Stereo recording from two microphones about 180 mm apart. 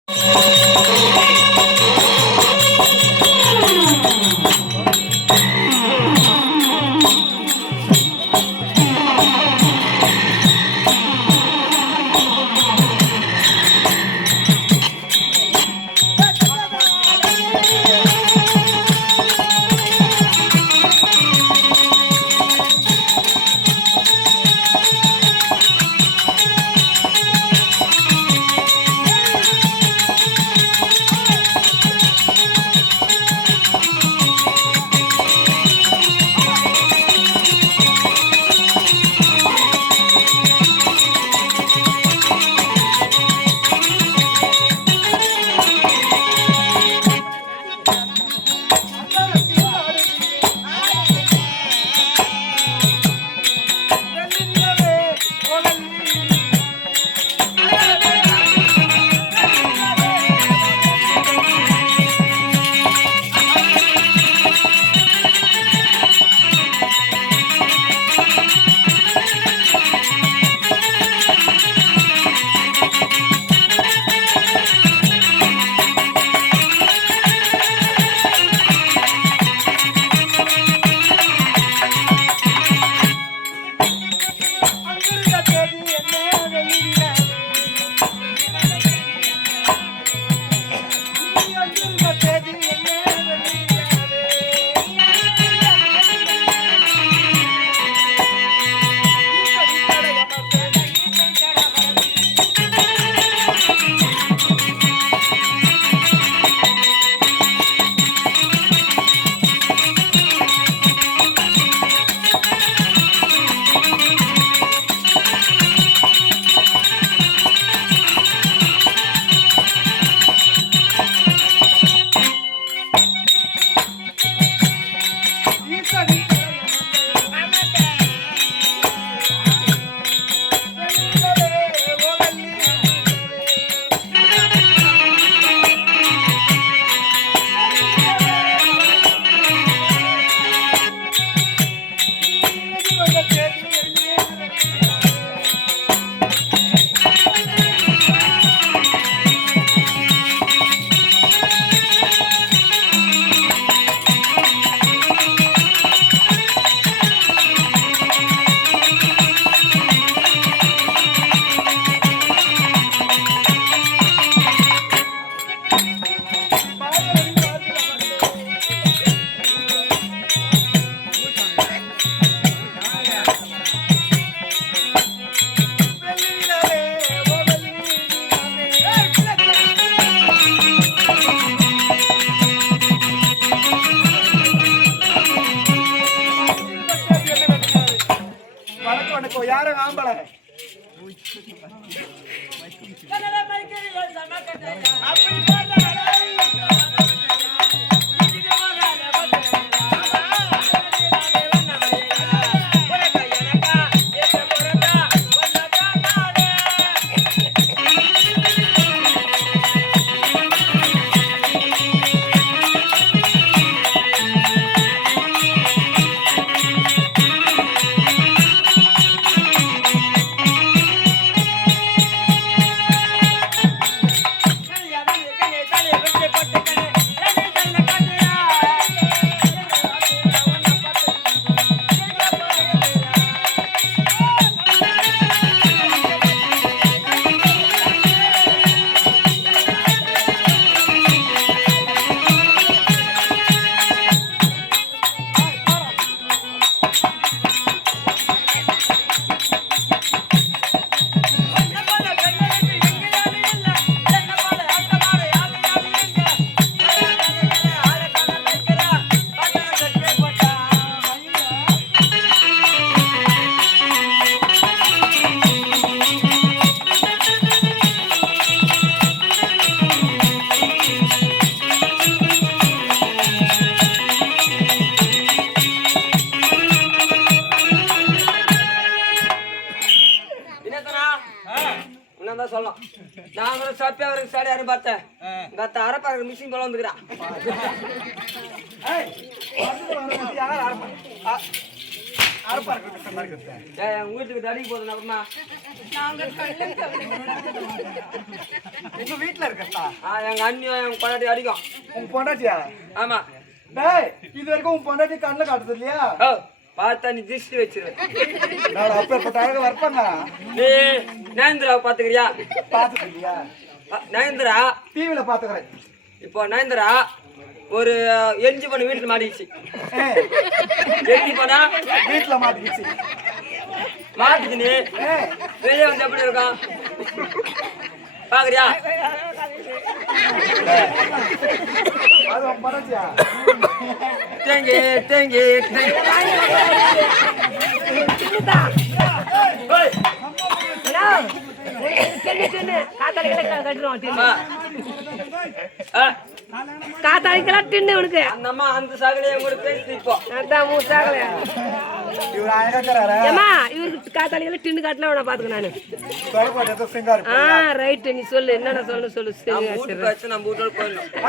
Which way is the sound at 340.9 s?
5° left (ahead or behind).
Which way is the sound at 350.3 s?
10° right (ahead or behind).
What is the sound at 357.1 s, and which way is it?
Speech, 5° left (ahead or behind).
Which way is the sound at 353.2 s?
5° right (ahead or behind).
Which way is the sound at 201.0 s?
5° right (ahead or behind).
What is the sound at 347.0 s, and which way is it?
Speech, 5° right (ahead or behind).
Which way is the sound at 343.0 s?
Centre (ahead or behind).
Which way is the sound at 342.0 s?
35° right (ahead or behind).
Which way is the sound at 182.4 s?
15° right (ahead or behind).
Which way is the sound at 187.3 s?
5° right (ahead or behind).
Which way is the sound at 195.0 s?
10° right (ahead or behind).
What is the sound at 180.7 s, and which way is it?
Music, 15° right (ahead or behind).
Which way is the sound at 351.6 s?
25° right (ahead or behind).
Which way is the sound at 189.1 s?
5° right (ahead or behind).